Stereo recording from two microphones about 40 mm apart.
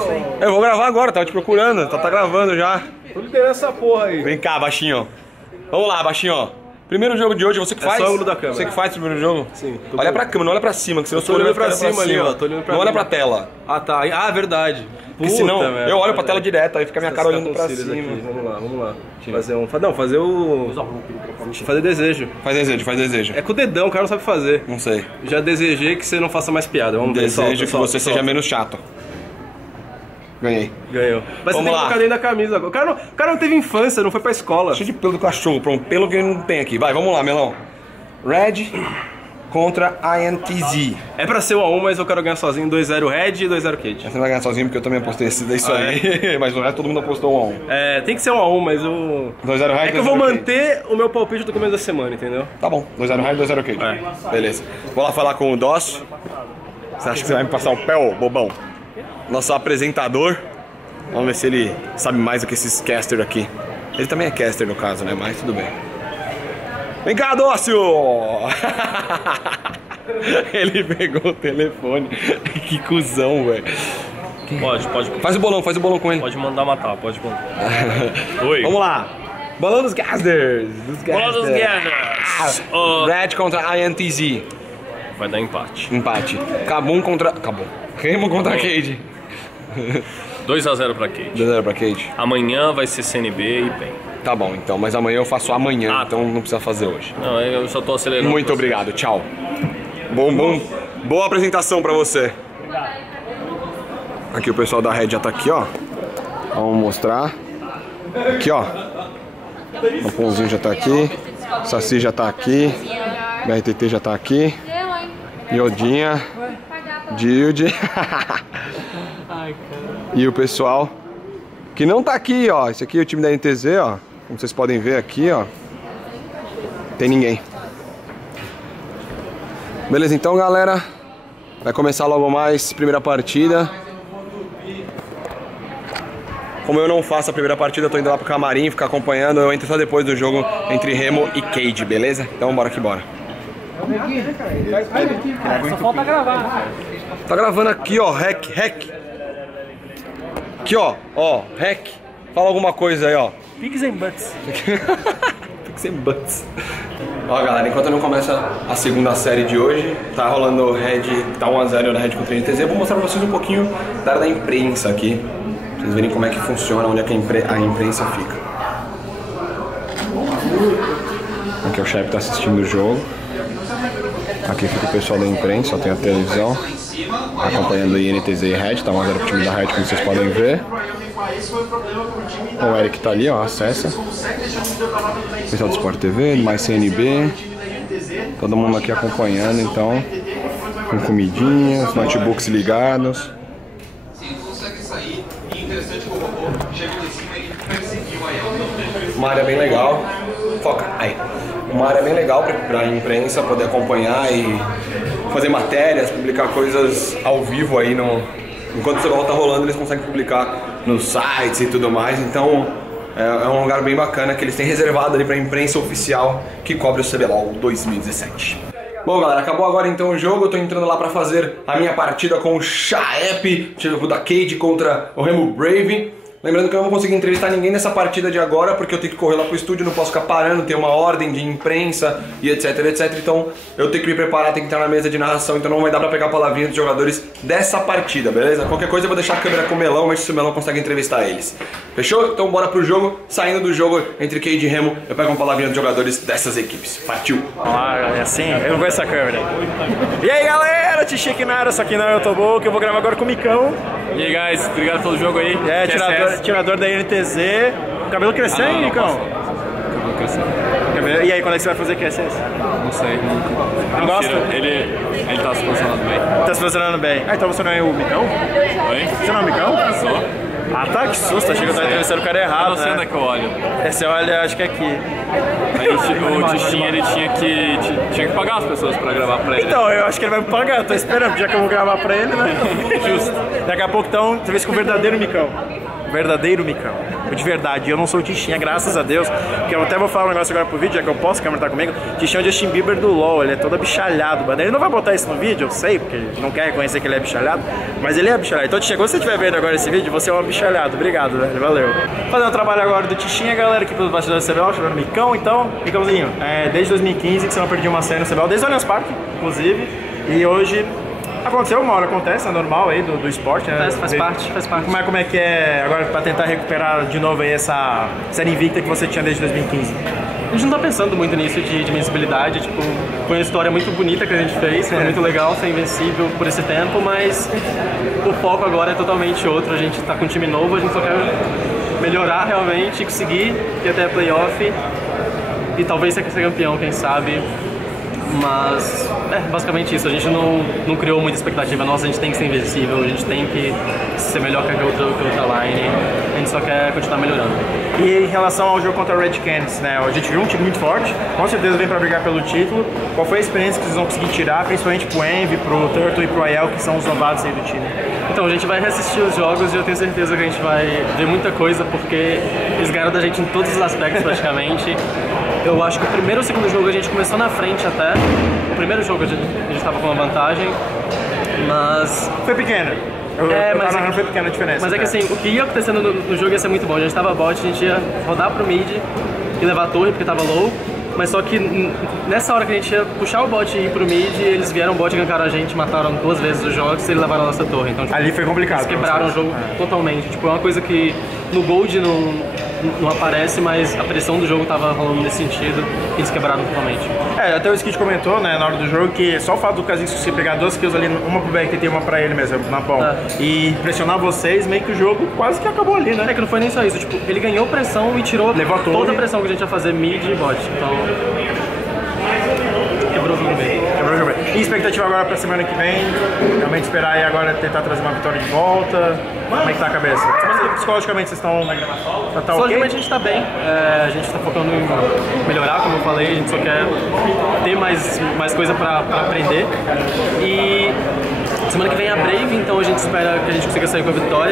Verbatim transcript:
Eu vou gravar agora, tava te procurando, tá, tá gravando já. Tô liberando essa porra aí. Vem cá, baixinho. Vamos lá, baixinho. Primeiro jogo de hoje, você que faz? É só o ângulo da câmera. Você que faz o primeiro jogo? Sim. Olha bem. Pra câmera, não olha pra cima, que senão eu tô olhando pra, pra cima ali, ó. Tô olhando pra não mim. Olha pra tela. Ah, tá. Ah, verdade. Porque Puta, senão merda, eu olho verdade. pra tela direto, aí fica minha cara olhando pra cima. Aqui. Vamos lá, vamos lá. Fazer um... Não, fazer o... Fazer desejo. Faz desejo, faz desejo. É com o dedão, o cara não sabe fazer. Não sei. Já desejei que você não faça mais piada. Vamos ver. Desejo solta, que solta, você solta. seja menos chato. Ganhei. Ganhou. Mas Vamos você tem lá. que colocar dentro da camisa agora. O cara, não, o cara não teve infância, não foi pra escola. Cheio de pelo do cachorro, pra um pelo que ele não tem aqui. Vai, vamos lá, Melão. Red contra I N T Z. É pra ser um a um, mas eu quero ganhar sozinho. dois a zero Red e dois a zero Kate. Você não vai ganhar sozinho porque eu também apostei isso ah, aí. É? Mas o resto todo mundo apostou um a um. É, tem que ser um a um, mas eu... dois a zero Red, é que eu vou manter Kate. o meu palpite do começo da semana, entendeu? Tá bom. dois a zero Red, dois a zero Kate. É. Beleza. Vou lá falar com o Doss. Você acha que você vai me passar o pé, ô bobão? Nosso apresentador. Vamos ver se ele sabe mais do que esses caster aqui. Ele também é caster no caso, né? Mas tudo bem. Vem cá, Dócio! Ele pegou o telefone. Que cuzão, velho. Pode, pode. Faz o bolão, faz o bolão com ele. Pode mandar matar, pode mandar. Oi. Vamos lá. Bolão dos casters. Dos bolão dos casters. Uh, Red contra I N T Z. Vai dar empate. Empate. Kabum contra... Kabum. Remo contra Cade. dois a zero pra Cade. dois a zero pra Cade. Amanhã vai ser C N B e P E N. Tá bom, então. Mas amanhã eu faço amanhã, ah, então não precisa fazer hoje. Não, eu só tô acelerando. Muito obrigado, tchau. Bom, bom. Boa apresentação pra você. Aqui o pessoal da Red já tá aqui, ó. Vamos mostrar. Aqui, ó. O Pãozinho já tá aqui. Saci já tá aqui. B R T T já tá aqui. Iodinha. Dilde. E o pessoal que não tá aqui, ó. Esse aqui é o time da N T Z, ó. Como vocês podem ver aqui, ó. Tem ninguém. Beleza, então, galera. Vai começar logo mais primeira partida. Como eu não faço a primeira partida, eu tô indo lá pro camarim, ficar acompanhando. Eu entro só depois do jogo entre Remo e Cade, beleza? Então bora que bora. Só falta gravar. Tá gravando aqui, ó. Rec, rec. Aqui, ó. Ó, rec. Fala alguma coisa aí, ó. Pigs and Butts. Pigs and Butts. Ó, galera, enquanto não começa a segunda série de hoje, tá rolando Red, tá um a zero na Red contra a N T Z. Eu vou mostrar pra vocês um pouquinho da área da imprensa aqui. Pra vocês verem como é que funciona, onde é que a, impre a imprensa fica. Aqui é o chefe tá assistindo o jogo. Aqui fica o pessoal da imprensa, tem a televisão acompanhando I N T Z e Red, tá um a zero pro time da Red, como vocês podem ver. O Eric tá ali, ó, acessa. O pessoal do Sport T V, mais C N B. Todo mundo aqui acompanhando, então. Com comidinhas, notebooks ligados. Uma área bem legal. Foca, aí. Uma área bem legal para a imprensa poder acompanhar e fazer matérias, publicar coisas ao vivo aí no... Enquanto o jogo tá rolando, eles conseguem publicar nos sites e tudo mais. Então é, é um lugar bem bacana que eles têm reservado ali para a imprensa oficial que cobre o C B L O L dois mil e dezessete. Bom, galera, acabou agora então o jogo, eu tô entrando lá pra fazer a minha partida com o Chaep, tipo da Cade contra o Remo Brave. Lembrando que eu não vou conseguir entrevistar ninguém nessa partida de agora, porque eu tenho que correr lá pro estúdio, não posso ficar parando, tem uma ordem de imprensa e etc, etc. Então eu tenho que me preparar, tenho que entrar na mesa de narração, então não vai dar pra pegar a palavrinha dos jogadores dessa partida, beleza? Qualquer coisa eu vou deixar a câmera com o Melão, mas se o Melão consegue entrevistar eles. Fechou? Então bora pro jogo. Saindo do jogo entre Cade e Remo, eu pego uma palavrinha dos jogadores dessas equipes. Partiu! Vamos lá, galera, assim, eu não vou essa câmera. E aí, galera, T-Chique na área, só que não é o Tobo, que eu vou gravar agora com o Micão. E aí, guys, obrigado pelo jogo aí. É, tirador, tirador da N T Z. O cabelo crescendo, ah, Micão? Cabelo crescendo. Cabelo... E aí, quando é que você vai fazer Q S S? Não sei, nunca. Não gosta? Ele, ele tá se posicionando bem. Tá se posicionando bem. Ah, então você não é o Micão? Oi? Você não é o Micão? Sou. Ah tá, que susto, achei que eu tava entrevistando o cara errado. Eu não sei né? onde é que eu olho. É, você olha, acho que é aqui. Aí o Tichinha, ele tinha que, tinha que pagar as pessoas pra gravar pra ele. Então, eu acho que ele vai me pagar, eu tô esperando, já que eu vou gravar pra ele, né? Justo. Daqui a pouco então, entrevista com o verdadeiro Micão. Verdadeiro Micão. De verdade, eu não sou o Tichinha, graças a Deus. Porque eu até vou falar um negócio agora pro vídeo, já que eu posso, a câmera tá comigo. Tichinha é o Justin Bieber do LoL, ele é todo abichalhado, mano. Ele não vai botar isso no vídeo, eu sei, porque não quer reconhecer que ele é abichalhado, mas ele é abichalhado. Então, Tichinha, quando você estiver vendo agora esse vídeo, você é um abichalhado. Obrigado, velho, valeu. Fazendo o trabalho agora do Tichinha, galera, aqui pelos bastidores do C B L O, chamando Micão. Então, Micãozinho, é, desde dois mil e quinze que você não perdia uma série no C B L O, desde o Allianz Parque, inclusive. E hoje... aconteceu, uma hora acontece, é normal aí do, do esporte, né? Faz, faz parte, faz parte. Como é, como é que é agora pra tentar recuperar de novo aí essa série invicta que você tinha desde dois mil e quinze? A gente não tá pensando muito nisso de, de invencibilidade, tipo, foi uma história muito bonita que a gente fez, foi é. muito legal ser invencível por esse tempo, mas o foco agora é totalmente outro, a gente tá com um time novo, a gente só quer melhorar realmente, conseguir ir até a playoff e talvez ser campeão, quem sabe. Mas é basicamente isso, a gente não, não criou muita expectativa nossa, a gente tem que ser invencível, a gente tem que ser melhor que a outra, que a outra line, a gente só quer continuar melhorando. E em relação ao jogo contra o Red Canids, né, a gente viu um time muito forte, com certeza vem pra brigar pelo título. Qual foi a experiência que vocês vão conseguir tirar, principalmente pro Envy, pro Turtle e pro Aiel, que são os novatos aí do time? Então, a gente vai reassistir os jogos e eu tenho certeza que a gente vai ver muita coisa, porque eles ganharam da gente em todos os aspectos praticamente. Eu acho que o primeiro e o segundo jogo a gente começou na frente até. O primeiro jogo a gente estava com uma vantagem, mas... foi pequena. Eu, é, eu mas é, foi pequena a diferença. Mas é que assim, o que ia acontecendo no, no jogo ia ser muito bom. A gente tava bot, a gente ia rodar pro mid e levar a torre porque tava low. Mas só que nessa hora que a gente ia puxar o bot e ir pro mid, eles vieram o bot, gankaram a gente, mataram duas vezes os jogos e levaram a nossa torre. Então, tipo, ali foi complicado. Eles quebraram o jogo é. totalmente. Tipo, é uma coisa que no Gold não, não aparece, mas a pressão do jogo tava rolando nesse sentido e eles quebraram totalmente. É, até o Skid comentou, né, na hora do jogo, que só o fato do Kazinski você pegar duas kills ali, uma pro back e uma pra ele mesmo, na bom, é. e pressionar vocês, meio que o jogo quase que acabou ali, né? É que não foi nem só isso, tipo, ele ganhou pressão e tirou Levou a toda a pressão que a gente ia fazer mid e bot, então... quebrou o jogo bem. Quebrou o jogo bem. E expectativa agora pra semana que vem? Realmente esperar aí agora tentar trazer uma vitória de volta? Como é que tá a cabeça? Psicologicamente vocês estão... Tá, tá Psicologicamente okay? a gente tá bem. É, a gente tá focando em melhorar, como eu falei. A gente só quer ter mais, mais coisa pra, pra aprender. E semana que vem é a Brave, então a gente espera que a gente consiga sair com a vitória.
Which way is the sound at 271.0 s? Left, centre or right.
Centre.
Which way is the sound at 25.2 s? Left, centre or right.
Centre.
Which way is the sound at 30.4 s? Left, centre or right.
Centre.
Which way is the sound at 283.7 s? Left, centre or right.
Centre.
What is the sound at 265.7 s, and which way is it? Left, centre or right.
A man's voice, centre.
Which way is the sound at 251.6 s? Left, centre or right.
Centre.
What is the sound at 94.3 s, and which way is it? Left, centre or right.
A man's voice, centre.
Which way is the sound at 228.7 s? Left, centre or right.
Centre.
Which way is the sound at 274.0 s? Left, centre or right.
Centre.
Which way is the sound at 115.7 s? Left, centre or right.
Centre.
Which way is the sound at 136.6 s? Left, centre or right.
Centre.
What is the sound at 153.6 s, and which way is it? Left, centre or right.
A man's voice, centre.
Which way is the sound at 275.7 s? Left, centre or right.
Centre.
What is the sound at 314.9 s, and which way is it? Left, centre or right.
A man's voice, centre.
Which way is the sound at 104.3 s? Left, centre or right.
Centre.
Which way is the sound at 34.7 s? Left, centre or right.
Centre.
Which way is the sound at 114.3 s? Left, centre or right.
Centre.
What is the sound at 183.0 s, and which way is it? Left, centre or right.
A man's voice, centre.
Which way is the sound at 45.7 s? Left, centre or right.
Centre.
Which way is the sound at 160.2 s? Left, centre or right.
Centre.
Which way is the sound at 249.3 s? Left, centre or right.
Centre.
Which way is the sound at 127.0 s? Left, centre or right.
Centre.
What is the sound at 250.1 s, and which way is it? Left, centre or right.
Speech, centre.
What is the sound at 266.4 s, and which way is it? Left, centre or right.
A man's voice, centre.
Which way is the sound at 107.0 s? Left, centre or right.
Centre.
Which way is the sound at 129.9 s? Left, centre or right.
Centre.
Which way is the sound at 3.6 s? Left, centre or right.
Right.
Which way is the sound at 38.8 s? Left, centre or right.
Centre.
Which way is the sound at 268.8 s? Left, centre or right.
Centre.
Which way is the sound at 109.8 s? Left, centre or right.
Centre.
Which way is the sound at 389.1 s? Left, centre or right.
Centre.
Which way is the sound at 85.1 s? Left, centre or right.
Centre.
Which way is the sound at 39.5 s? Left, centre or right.
Centre.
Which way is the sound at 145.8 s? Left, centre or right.
Right.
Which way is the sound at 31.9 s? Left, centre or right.
Centre.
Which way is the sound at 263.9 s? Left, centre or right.
Centre.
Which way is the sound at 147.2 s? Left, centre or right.
Centre.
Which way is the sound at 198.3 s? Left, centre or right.
Centre.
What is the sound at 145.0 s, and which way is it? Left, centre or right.
Speech, left.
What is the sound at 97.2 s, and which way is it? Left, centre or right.
A man's voice, centre.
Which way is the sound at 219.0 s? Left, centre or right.
Centre.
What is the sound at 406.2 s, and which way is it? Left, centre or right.
Speech, centre.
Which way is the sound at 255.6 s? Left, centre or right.
Centre.